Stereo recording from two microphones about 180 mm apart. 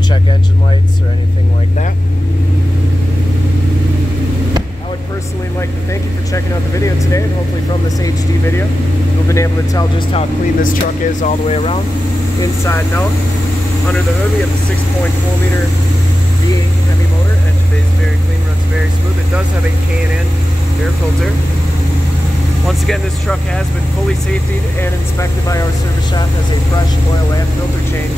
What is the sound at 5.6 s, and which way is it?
Speech, 15° left (ahead or behind).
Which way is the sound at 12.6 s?
15° left (ahead or behind).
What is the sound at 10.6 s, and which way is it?
Speech, 45° left (ahead or behind).